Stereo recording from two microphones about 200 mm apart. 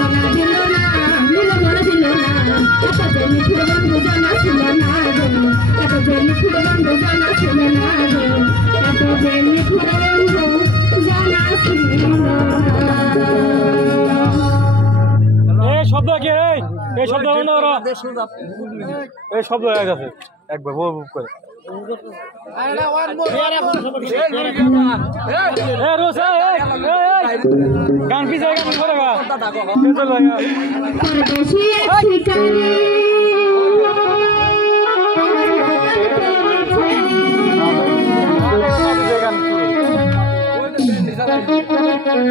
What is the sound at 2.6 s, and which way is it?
Music, 20° left (ahead or behind).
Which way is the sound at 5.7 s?
45° left (ahead or behind).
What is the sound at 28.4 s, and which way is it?
A man's voice, 40° right (ahead or behind).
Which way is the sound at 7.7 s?
45° left (ahead or behind).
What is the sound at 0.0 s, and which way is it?
Music, 45° left (ahead or behind).